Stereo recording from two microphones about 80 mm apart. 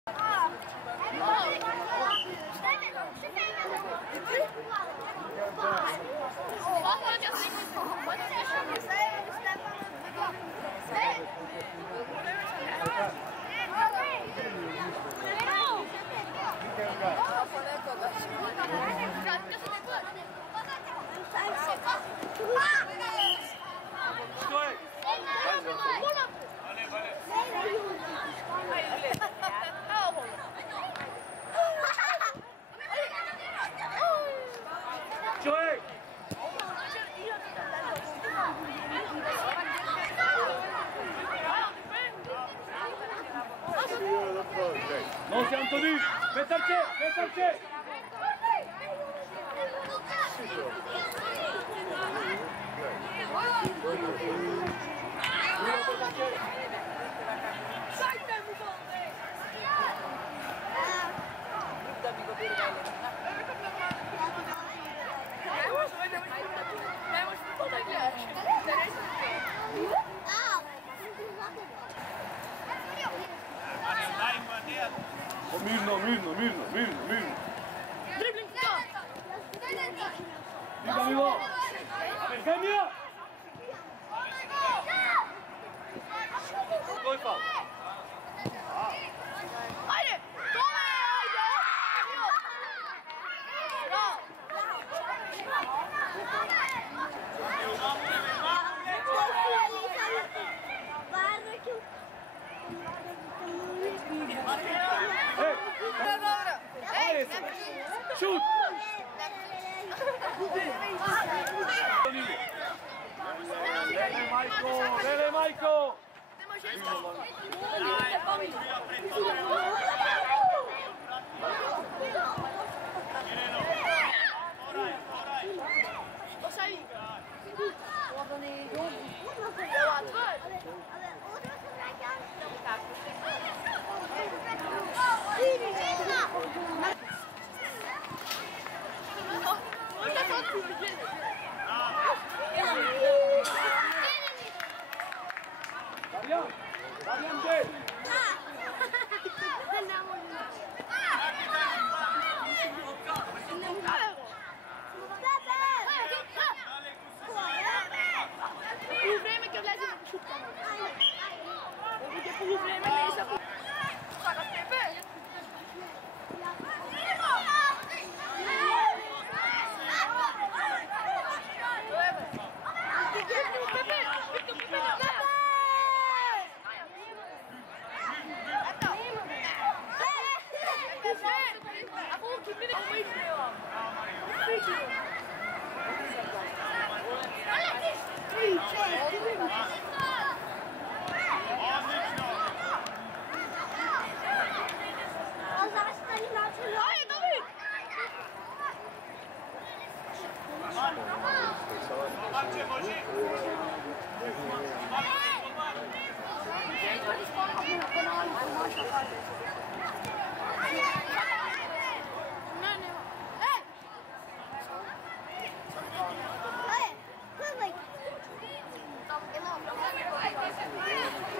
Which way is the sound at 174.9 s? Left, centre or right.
Left.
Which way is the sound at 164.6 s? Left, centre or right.
Left.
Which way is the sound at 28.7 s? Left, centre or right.
Left.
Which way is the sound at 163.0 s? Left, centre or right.
Left.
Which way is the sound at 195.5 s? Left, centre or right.
Left.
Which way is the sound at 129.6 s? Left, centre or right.
Right.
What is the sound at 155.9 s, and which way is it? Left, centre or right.
Chatter, right.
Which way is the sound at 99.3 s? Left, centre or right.
Right.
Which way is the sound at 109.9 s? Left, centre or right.
Left.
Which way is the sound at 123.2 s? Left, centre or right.
Right.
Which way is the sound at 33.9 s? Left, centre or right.
Left.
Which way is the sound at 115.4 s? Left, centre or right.
Right.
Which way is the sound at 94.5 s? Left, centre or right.
Right.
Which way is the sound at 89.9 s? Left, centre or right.
Left.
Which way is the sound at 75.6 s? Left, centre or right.
Right.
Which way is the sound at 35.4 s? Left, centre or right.
Centre.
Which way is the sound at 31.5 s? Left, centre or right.
Left.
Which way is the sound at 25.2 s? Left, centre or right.
Right.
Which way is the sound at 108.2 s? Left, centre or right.
Right.